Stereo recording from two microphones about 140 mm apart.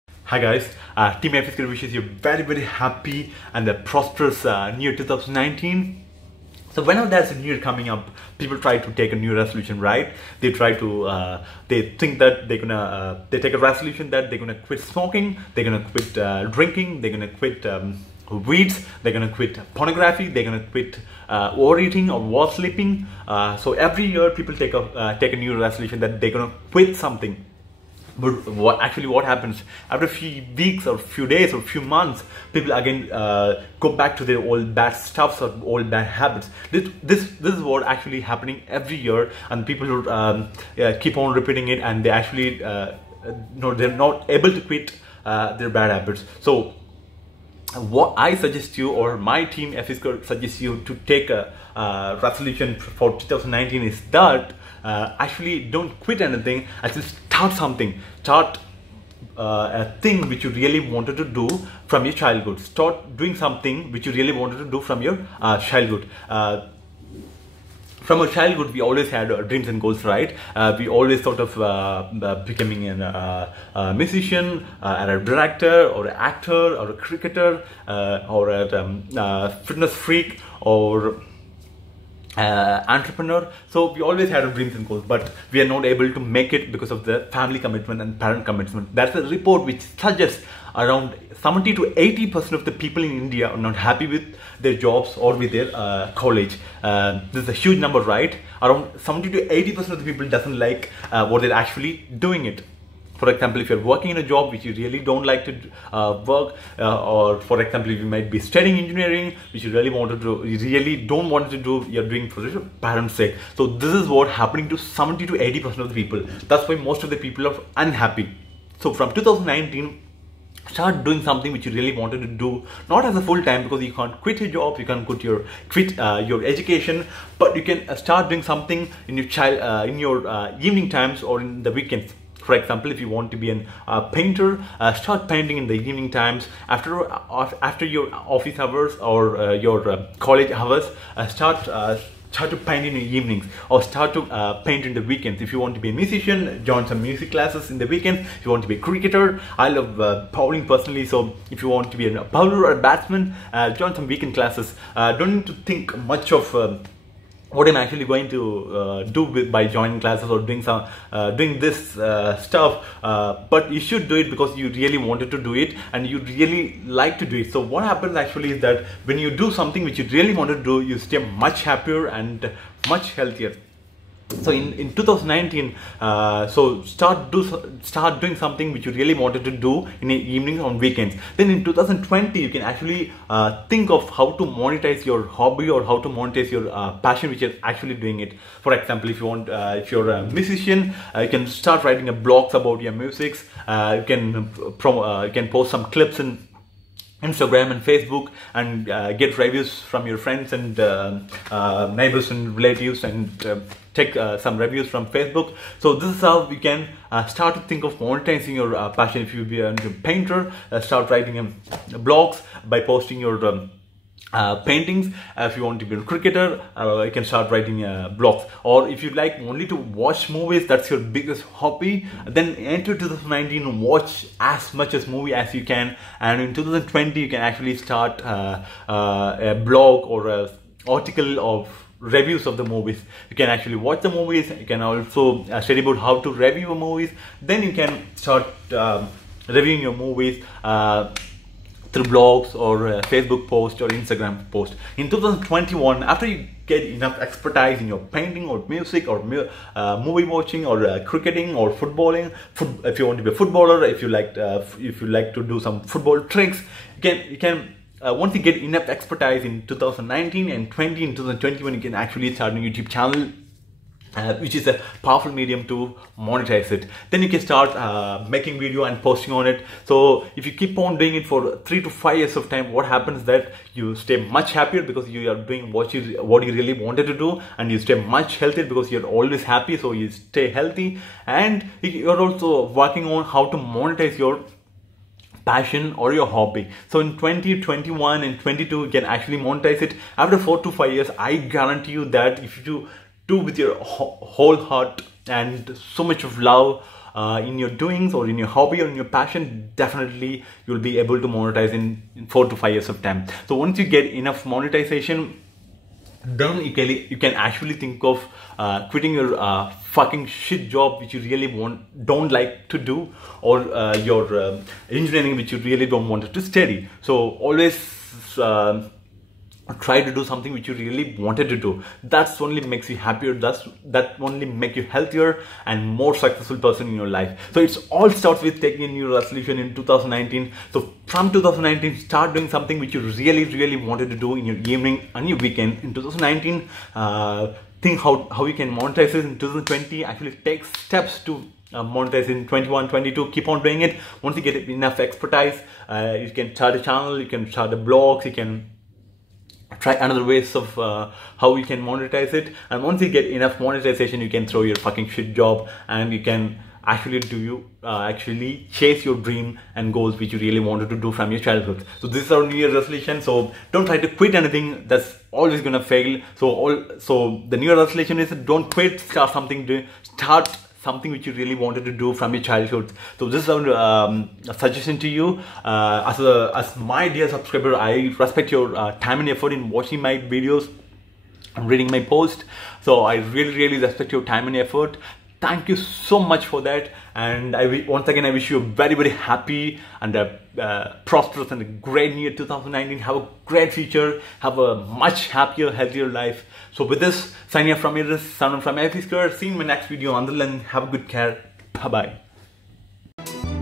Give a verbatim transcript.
Hi guys, uh, Team F is going to wish you a very very happy and a prosperous uh, new year two thousand nineteen. So whenever there's a new year coming up, people try to take a new resolution, right? They try to, uh, they think that they're gonna, uh, they take a resolution that they're gonna quit smoking, they're gonna quit uh, drinking, they're gonna quit um, weeds, they're gonna quit pornography, they're gonna quit uh, overeating or over sleeping. Uh, so every year people take a, uh, take a new resolution that they're gonna quit something. But what actually what happens after a few weeks or few days or few months, people again uh, go back to their old bad stuffs or old bad habits. This this this is what actually happening every year, and people um, yeah, keep on repeating it, and they actually uh, no they're not able to quit uh, their bad habits. So what I suggest you, or my team F is suggests you to take a uh, resolution for two thousand nineteen is that uh, actually don't quit anything. Actually start something. Start uh, a thing which you really wanted to do from your childhood. Start doing something which you really wanted to do from your uh, childhood. Uh, From our childhood, we always had uh, dreams and goals, right? Uh, we always thought of uh, uh, becoming an, uh, a musician, uh, or a director, or an actor, or a cricketer, uh, or a um, uh, fitness freak, or uh, entrepreneur. So we always had our dreams and goals, but we are not able to make it because of the family commitment and parent commitment. That's a report which suggests around seventy to eighty percent of the people in India are not happy with their jobs or with their uh, college. Uh, this is a huge number, right? Around seventy to eighty percent of the people doesn't like uh, what they're actually doing it. For example, if you're working in a job which you really don't like to uh, work, uh, or for example, if you might be studying engineering, which you really want to do, you really don't want to do, you're doing for your parents' sake. So this is what happening to seventy to eighty percent of the people. That's why most of the people are unhappy. So from two thousand nineteen, start doing something which you really wanted to do, not as a full time, because you can't quit your job, you can't quit your quit uh, your education, but you can uh, start doing something in your child uh, in your uh, evening times or in the weekends. For example, if you want to be a uh, painter, uh, start painting in the evening times after uh, after your office hours or uh, your uh, college hours. Uh, start. Uh, Start to paint in the evenings, or start to uh, paint in the weekends. If you want to be a musician, join some music classes in the weekends. If you want to be a cricketer, I love uh, bowling personally, so if you want to be a bowler or a batsman, uh, join some weekend classes. Uh, don't need to think much of uh, what I'm actually going to uh, do with, by joining classes or doing some uh, doing this uh, stuff, uh, but you should do it because you really wanted to do it and you really like to do it. So what happens actually is that when you do something which you really want to do, you stay much happier and much healthier. So in, in two thousand nineteen, uh, so start do start doing something which you really wanted to do in the evenings on weekends. Then in two thousand twenty, you can actually uh, think of how to monetize your hobby or how to monetize your uh, passion which you're actually doing it. For example, if you want, uh, if you're a musician, uh, you can start writing a blogs about your music. Uh, you can promo, uh, you can post some clips in Instagram and Facebook and uh, get reviews from your friends and uh, uh, neighbors and relatives, and uh, take uh, some reviews from Facebook. So this is how we can uh, start to think of monetizing your uh, passion. If you be a painter, uh, start writing um, blogs by posting your um, Uh, paintings. Uh, if you want to be a cricketer, uh, you can start writing uh, blogs. Or if you like only to watch movies, that's your biggest hobby, then enter two thousand nineteen, watch as much as movie as you can, and in two thousand twenty you can actually start uh, uh, a blog or a article of reviews of the movies. You can actually watch the movies, you can also uh, study about how to review movies, then you can start um, reviewing your movies uh, through blogs or uh, Facebook post or Instagram post. In two thousand twenty-one, after you get enough expertise in your painting or music or mu uh, movie watching or uh, cricketing or footballing, foot if you want to be a footballer, if you like uh, if you like to do some football tricks, you can you can Uh, once you get enough expertise in two thousand nineteen and twenty, in two thousand twenty-one you can actually start a YouTube channel, uh, which is a powerful medium to monetize it. Then you can start uh, making video and posting on it. So if you keep on doing it for three to five years of time, what happens that you stay much happier because you are doing what you what you really wanted to do, and you stay much healthier because you're always happy, so you stay healthy, and you're also working on how to monetize your passion or your hobby. So in twenty twenty-one and twenty-two you can actually monetize it. After four to five years, I guarantee you that if you do with your whole heart and so much of love uh, in your doings or in your hobby or in your passion, definitely you'll be able to monetize in, in four to five years of time. So once you get enough monetization, then you can, you can actually think of uh, quitting your uh, fucking shit job which you really want, don't like to do, or uh, your uh, engineering which you really don't want to study. So always uh, try to do something which you really wanted to do. That's only makes you happier, that's that only make you healthier and more successful person in your life. So it's all starts with taking a new resolution in two thousand nineteen. So from two thousand nineteen, start doing something which you really really wanted to do in your evening and your weekend. In two thousand nineteen, uh, think how, how you can monetize it. In two thousand twenty, actually take steps to Uh, monetize in twenty-one, twenty-two. Keep on doing it. Once you get enough expertise, uh, you can start a channel, you can start a blog, you can try another ways of uh, how you can monetize it. And once you get enough monetization, you can throw your fucking shit job and you can actually do you uh, actually chase your dream and goals which you really wanted to do from your childhood. So this is our New Year resolution. So don't try to quit anything, that's always gonna fail. So all so the New Year resolution is don't quit, start something, do start something which you really wanted to do from your childhood. So this is our um, suggestion to you. Uh, as a as my dear subscriber, I respect your uh, time and effort in watching my videos and reading my post. So I really really respect your time and effort. Thank you so much for that, and I once again I wish you a very very happy and a uh, prosperous and a great new year two thousand nineteen. Have a great future, have a much happier, healthier life. So with this, signing off from here, Sanan from F E Square. See you in my next video. Until then, have a good care. Bye bye.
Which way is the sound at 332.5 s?
15° left (ahead or behind).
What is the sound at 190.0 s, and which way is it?
Speech, centre (ahead or behind).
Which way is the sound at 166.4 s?
15° left (ahead or behind).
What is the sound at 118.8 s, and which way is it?
Speech, 5° left (ahead or behind).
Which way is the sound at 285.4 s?
15° left (ahead or behind).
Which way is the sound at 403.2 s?
Centre (ahead or behind).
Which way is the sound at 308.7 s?
5° left (ahead or behind).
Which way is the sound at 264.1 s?
15° left (ahead or behind).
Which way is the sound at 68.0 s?
5° left (ahead or behind).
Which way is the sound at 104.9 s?
15° left (ahead or behind).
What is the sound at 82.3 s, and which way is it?
Speech, 10° left (ahead or behind).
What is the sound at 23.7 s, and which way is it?
A man's voice, 15° left (ahead or behind).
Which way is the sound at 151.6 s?
5° left (ahead or behind).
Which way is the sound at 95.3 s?
15° left (ahead or behind).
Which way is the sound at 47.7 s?
10° left (ahead or behind).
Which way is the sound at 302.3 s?
Centre (ahead or behind).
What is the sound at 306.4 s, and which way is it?
Speech, 10° left (ahead or behind).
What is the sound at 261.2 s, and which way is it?
Speech, 5° left (ahead or behind).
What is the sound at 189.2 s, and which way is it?
Speech, centre (ahead or behind).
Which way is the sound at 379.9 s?
5° left (ahead or behind).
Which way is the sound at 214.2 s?
10° left (ahead or behind).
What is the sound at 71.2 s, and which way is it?
Speech, 10° left (ahead or behind).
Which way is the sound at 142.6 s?
10° left (ahead or behind).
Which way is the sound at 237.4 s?
15° left (ahead or behind).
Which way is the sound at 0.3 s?
5° left (ahead or behind).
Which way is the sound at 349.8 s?
5° left (ahead or behind).